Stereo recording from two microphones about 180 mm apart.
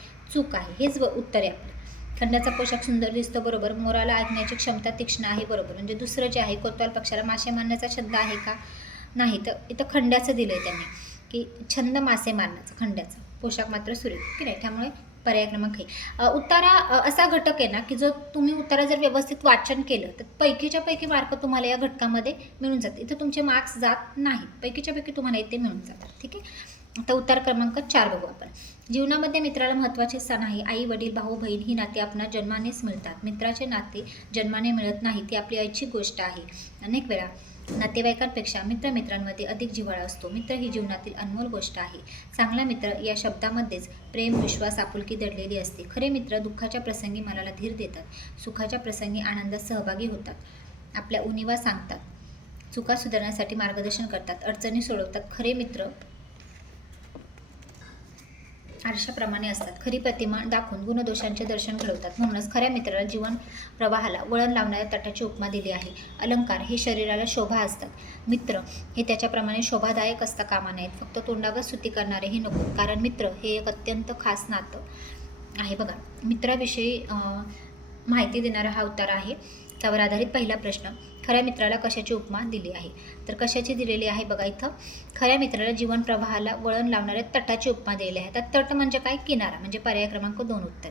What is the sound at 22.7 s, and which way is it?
A woman's voice, 50° right (ahead or behind).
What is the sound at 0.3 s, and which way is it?
A woman's voice, 50° right (ahead or behind).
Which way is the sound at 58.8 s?
50° right (ahead or behind).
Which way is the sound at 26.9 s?
50° right (ahead or behind).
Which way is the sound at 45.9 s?
55° right (ahead or behind).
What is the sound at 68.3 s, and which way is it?
A woman's voice, 45° right (ahead or behind).